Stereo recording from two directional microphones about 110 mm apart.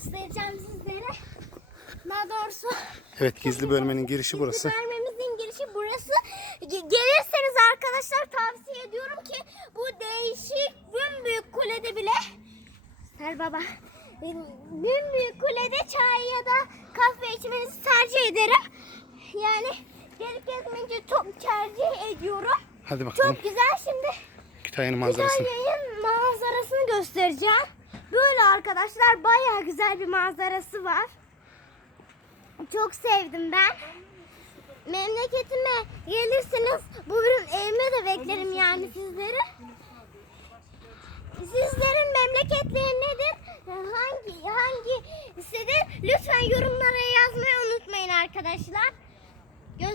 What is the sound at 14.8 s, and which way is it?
A child's voice, 55° left (ahead or behind).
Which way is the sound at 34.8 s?
35° left (ahead or behind).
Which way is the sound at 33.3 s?
25° left (ahead or behind).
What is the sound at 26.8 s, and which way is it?
Speech, centre (ahead or behind).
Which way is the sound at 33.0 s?
25° left (ahead or behind).